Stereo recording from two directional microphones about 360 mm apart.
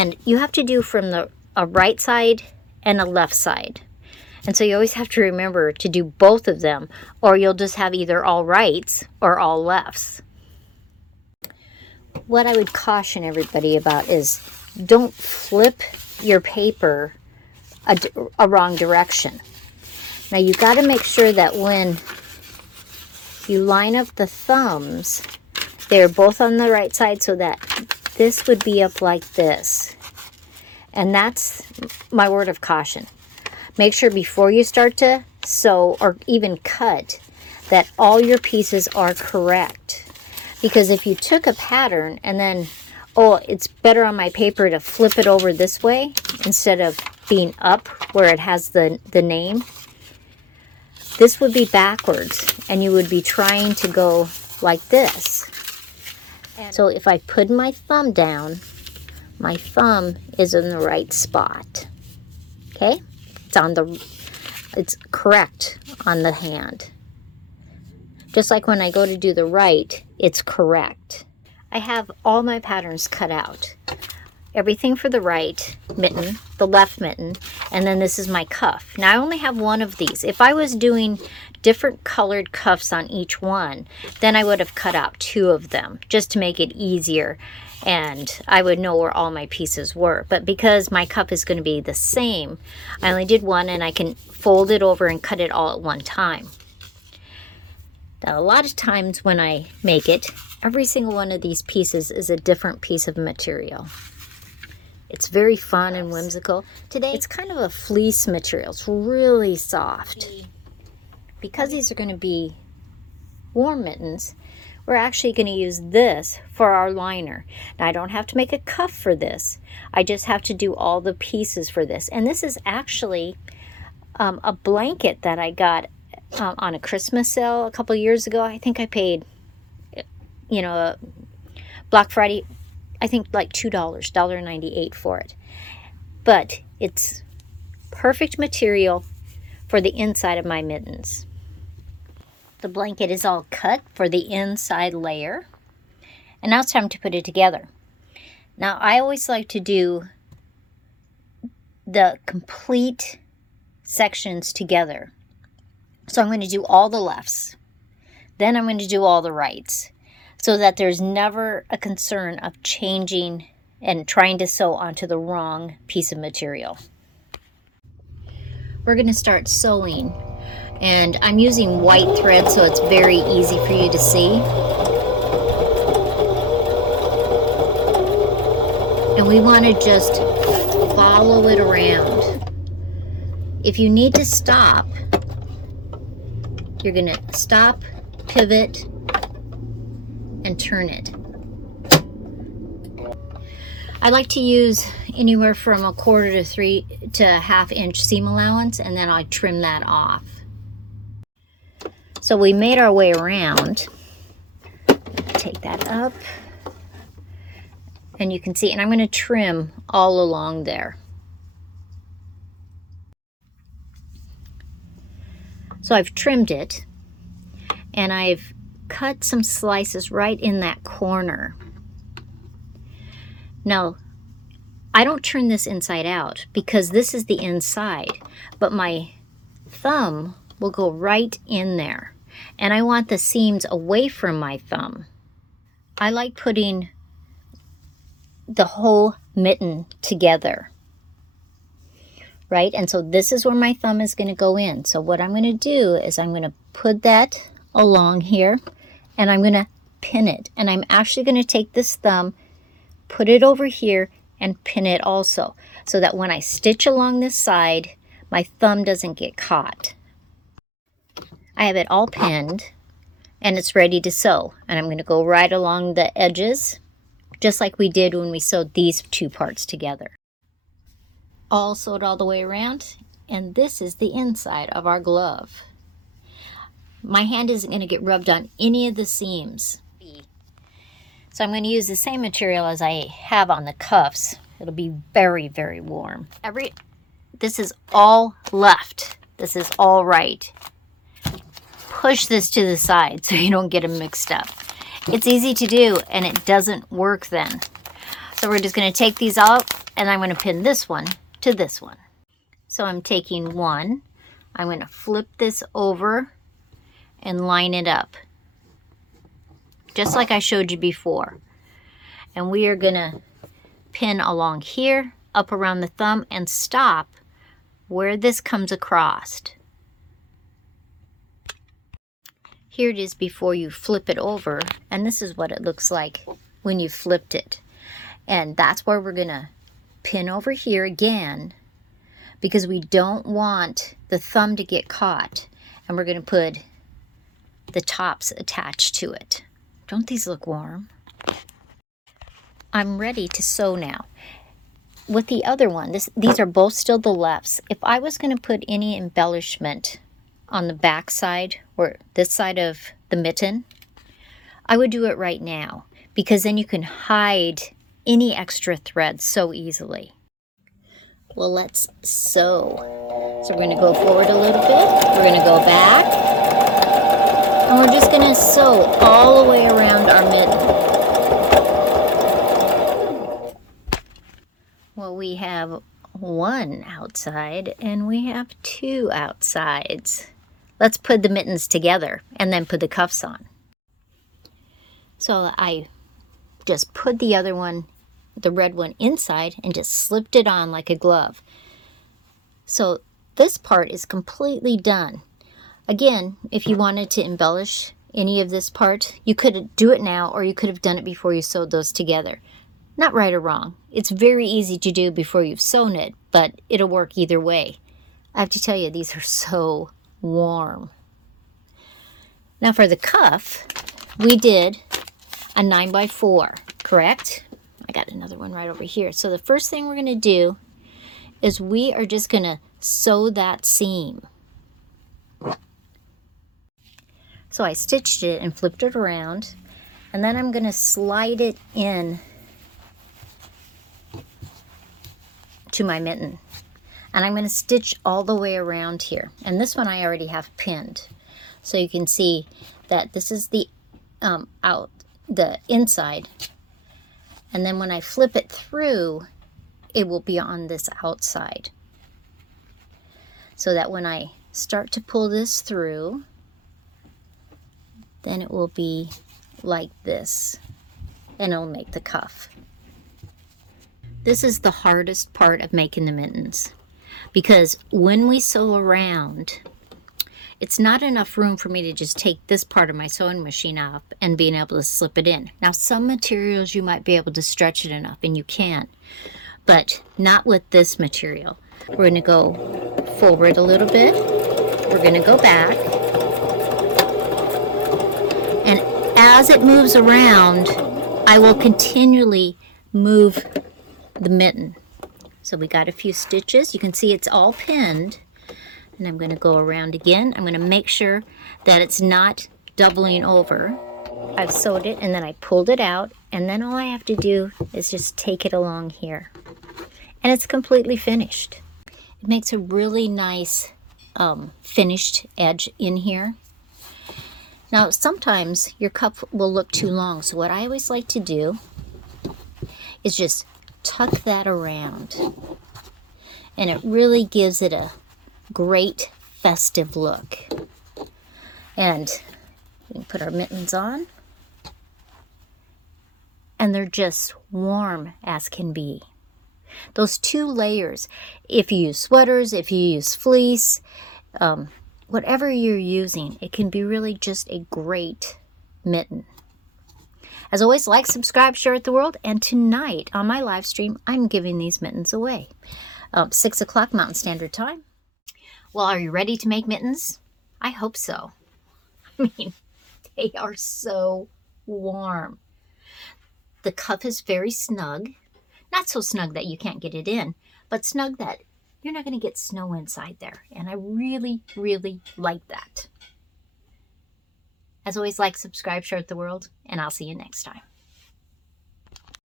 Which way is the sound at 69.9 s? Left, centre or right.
Centre.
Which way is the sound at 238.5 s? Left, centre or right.
Centre.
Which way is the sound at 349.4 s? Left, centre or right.
Centre.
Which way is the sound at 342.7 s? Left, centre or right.
Centre.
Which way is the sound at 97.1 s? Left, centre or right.
Centre.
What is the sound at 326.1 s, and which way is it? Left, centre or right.
Speech, centre.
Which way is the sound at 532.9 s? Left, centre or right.
Centre.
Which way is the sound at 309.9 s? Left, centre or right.
Centre.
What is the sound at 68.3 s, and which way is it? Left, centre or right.
Speech, centre.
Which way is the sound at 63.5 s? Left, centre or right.
Centre.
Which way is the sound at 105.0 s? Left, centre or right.
Centre.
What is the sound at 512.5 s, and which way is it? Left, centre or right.
Speech, centre.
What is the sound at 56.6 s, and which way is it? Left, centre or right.
Speech, centre.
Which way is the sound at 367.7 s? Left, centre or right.
Centre.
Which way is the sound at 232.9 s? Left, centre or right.
Centre.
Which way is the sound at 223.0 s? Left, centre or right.
Centre.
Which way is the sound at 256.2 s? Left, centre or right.
Centre.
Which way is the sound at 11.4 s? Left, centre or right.
Centre.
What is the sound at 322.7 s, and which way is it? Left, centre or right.
Speech, centre.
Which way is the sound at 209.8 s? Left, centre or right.
Centre.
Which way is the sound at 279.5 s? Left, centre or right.
Centre.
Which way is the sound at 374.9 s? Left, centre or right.
Centre.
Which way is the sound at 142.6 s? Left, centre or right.
Centre.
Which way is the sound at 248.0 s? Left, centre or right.
Centre.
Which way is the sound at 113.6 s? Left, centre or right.
Centre.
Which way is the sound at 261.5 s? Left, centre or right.
Centre.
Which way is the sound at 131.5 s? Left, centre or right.
Centre.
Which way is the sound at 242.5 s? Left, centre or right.
Right.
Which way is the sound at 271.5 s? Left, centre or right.
Centre.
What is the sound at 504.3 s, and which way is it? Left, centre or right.
A woman's voice, centre.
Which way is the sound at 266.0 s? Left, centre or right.
Centre.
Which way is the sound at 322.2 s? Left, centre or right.
Centre.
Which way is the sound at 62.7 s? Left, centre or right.
Centre.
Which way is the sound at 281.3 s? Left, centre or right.
Centre.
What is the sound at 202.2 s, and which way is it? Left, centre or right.
Speech, centre.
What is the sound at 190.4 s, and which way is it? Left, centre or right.
A woman's voice, right.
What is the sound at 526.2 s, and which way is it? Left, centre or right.
A woman's voice, centre.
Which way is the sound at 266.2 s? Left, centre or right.
Centre.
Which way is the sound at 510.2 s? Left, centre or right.
Centre.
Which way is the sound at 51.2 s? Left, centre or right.
Centre.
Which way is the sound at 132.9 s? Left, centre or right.
Centre.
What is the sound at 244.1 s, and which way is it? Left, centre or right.
Speech, centre.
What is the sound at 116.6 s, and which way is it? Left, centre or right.
A woman's voice, centre.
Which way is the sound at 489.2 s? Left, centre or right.
Right.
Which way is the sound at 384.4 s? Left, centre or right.
Centre.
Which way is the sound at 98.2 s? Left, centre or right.
Centre.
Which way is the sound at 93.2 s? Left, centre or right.
Centre.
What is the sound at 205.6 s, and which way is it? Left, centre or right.
Speech, centre.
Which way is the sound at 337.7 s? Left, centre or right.
Centre.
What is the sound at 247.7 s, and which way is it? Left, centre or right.
A woman's voice, right.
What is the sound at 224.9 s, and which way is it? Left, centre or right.
Speech, centre.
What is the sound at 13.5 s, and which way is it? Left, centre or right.
Speech, centre.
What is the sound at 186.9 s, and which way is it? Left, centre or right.
A woman's voice, right.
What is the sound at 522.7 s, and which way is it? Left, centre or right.
Speech, centre.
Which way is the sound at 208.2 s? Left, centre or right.
Centre.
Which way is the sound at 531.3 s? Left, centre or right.
Centre.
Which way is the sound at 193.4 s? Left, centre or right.
Right.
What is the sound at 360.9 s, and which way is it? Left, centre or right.
Speech, centre.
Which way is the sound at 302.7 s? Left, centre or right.
Centre.